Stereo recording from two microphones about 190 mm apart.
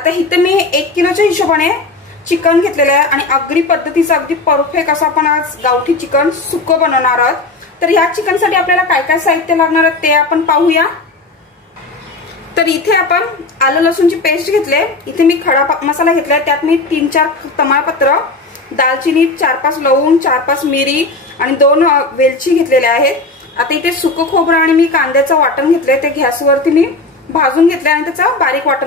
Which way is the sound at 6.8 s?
40° left (ahead or behind).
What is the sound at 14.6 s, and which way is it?
A woman's voice, 45° left (ahead or behind).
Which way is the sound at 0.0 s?
45° left (ahead or behind).